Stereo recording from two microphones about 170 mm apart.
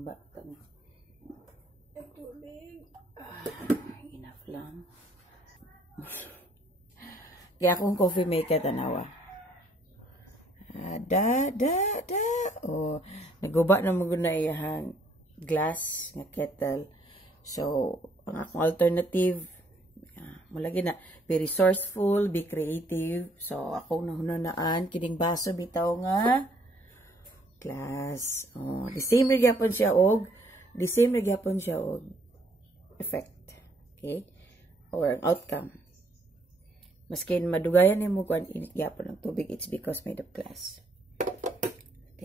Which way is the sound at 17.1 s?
20° left (ahead or behind).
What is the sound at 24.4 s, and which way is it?
Speech, 20° left (ahead or behind).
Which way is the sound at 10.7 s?
50° left (ahead or behind).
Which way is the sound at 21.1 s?
10° left (ahead or behind).